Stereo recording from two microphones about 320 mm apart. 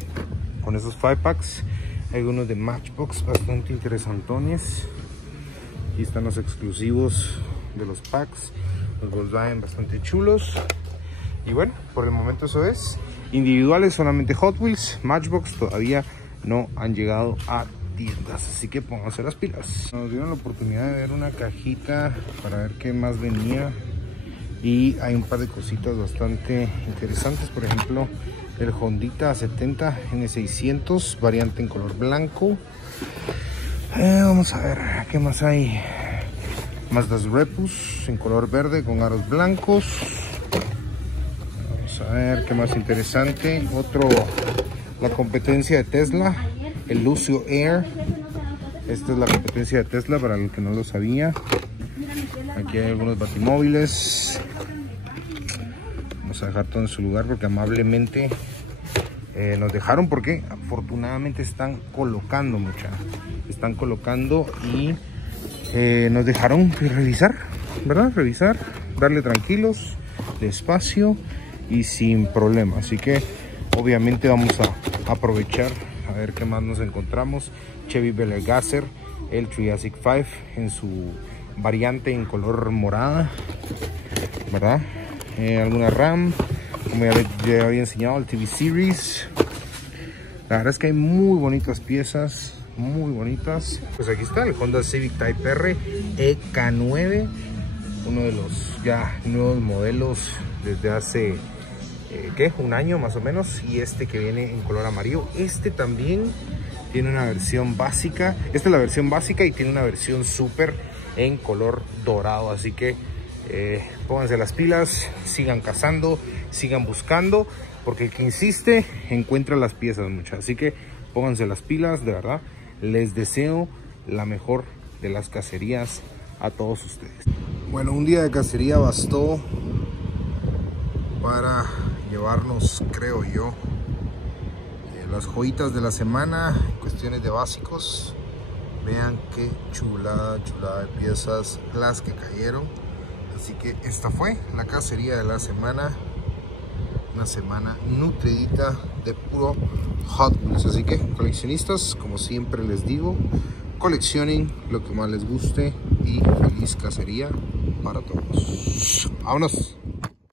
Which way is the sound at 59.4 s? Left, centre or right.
Centre.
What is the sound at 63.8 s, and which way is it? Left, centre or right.
Speech, centre.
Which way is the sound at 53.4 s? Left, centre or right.
Centre.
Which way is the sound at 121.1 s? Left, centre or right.
Centre.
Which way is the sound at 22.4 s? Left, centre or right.
Left.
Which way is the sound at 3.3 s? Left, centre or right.
Centre.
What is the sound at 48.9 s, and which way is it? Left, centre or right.
Speech, centre.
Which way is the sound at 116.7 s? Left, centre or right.
Centre.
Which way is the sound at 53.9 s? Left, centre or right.
Right.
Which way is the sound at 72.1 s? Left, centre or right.
Centre.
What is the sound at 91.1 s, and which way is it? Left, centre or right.
Speech, centre.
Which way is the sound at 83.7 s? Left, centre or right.
Centre.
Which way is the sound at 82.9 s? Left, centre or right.
Centre.